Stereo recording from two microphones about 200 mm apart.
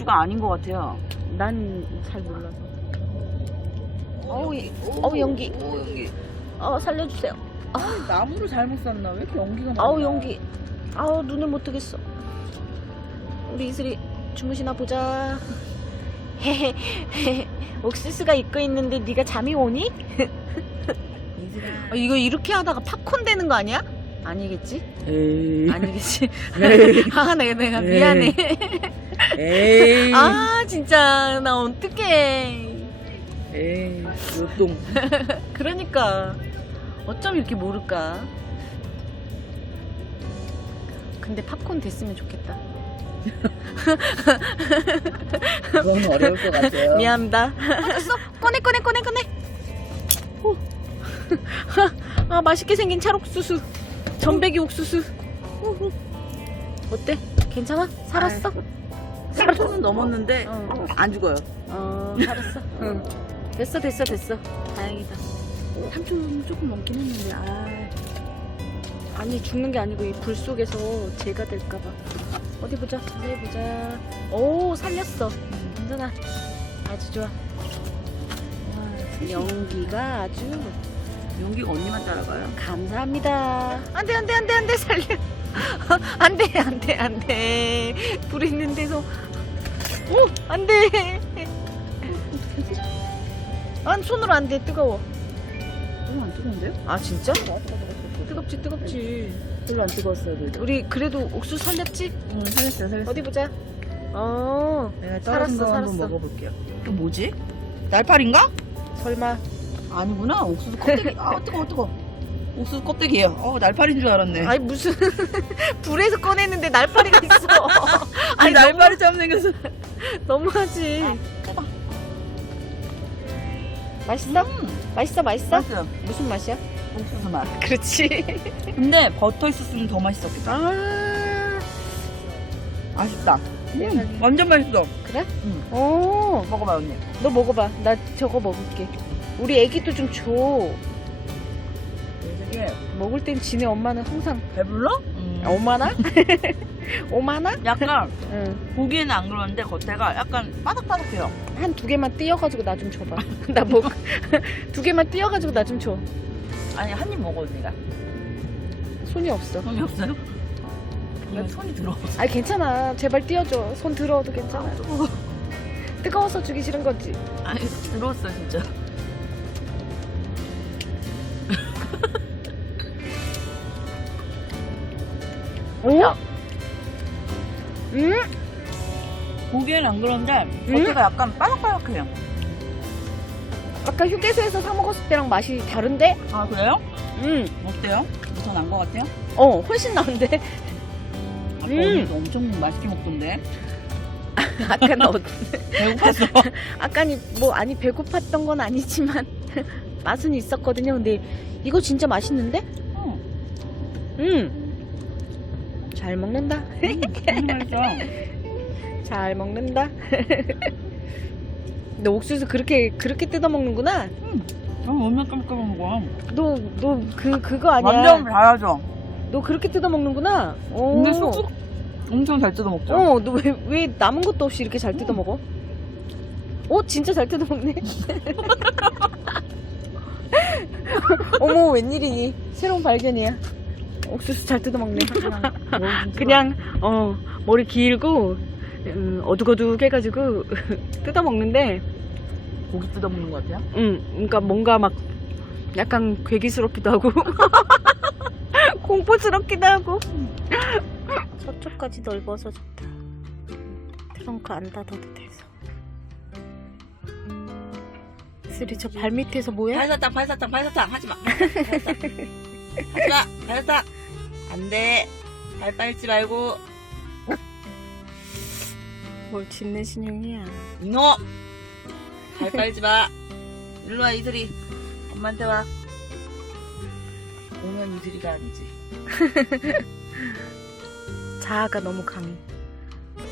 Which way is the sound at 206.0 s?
5° left (ahead or behind).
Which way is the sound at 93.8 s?
Centre (ahead or behind).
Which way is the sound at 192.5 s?
45° right (ahead or behind).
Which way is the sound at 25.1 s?
55° right (ahead or behind).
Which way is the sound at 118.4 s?
55° right (ahead or behind).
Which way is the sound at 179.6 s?
35° right (ahead or behind).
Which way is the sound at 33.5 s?
50° right (ahead or behind).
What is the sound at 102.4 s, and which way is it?
Speech, 55° right (ahead or behind).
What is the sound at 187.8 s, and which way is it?
Speech, 45° right (ahead or behind).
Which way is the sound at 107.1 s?
35° right (ahead or behind).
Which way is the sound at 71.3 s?
5° left (ahead or behind).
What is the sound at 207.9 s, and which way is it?
A woman's voice, 5° left (ahead or behind).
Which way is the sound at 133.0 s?
35° right (ahead or behind).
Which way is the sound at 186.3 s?
20° right (ahead or behind).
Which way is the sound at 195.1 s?
Centre (ahead or behind).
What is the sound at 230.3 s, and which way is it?
Gasp, 10° left (ahead or behind).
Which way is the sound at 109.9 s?
25° right (ahead or behind).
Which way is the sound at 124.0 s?
5° left (ahead or behind).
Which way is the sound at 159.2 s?
Centre (ahead or behind).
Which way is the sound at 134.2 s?
45° right (ahead or behind).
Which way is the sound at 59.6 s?
55° right (ahead or behind).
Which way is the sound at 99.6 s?
35° right (ahead or behind).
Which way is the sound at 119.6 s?
Centre (ahead or behind).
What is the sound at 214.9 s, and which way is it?
Speech, 35° right (ahead or behind).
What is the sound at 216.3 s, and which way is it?
A woman's voice, centre (ahead or behind).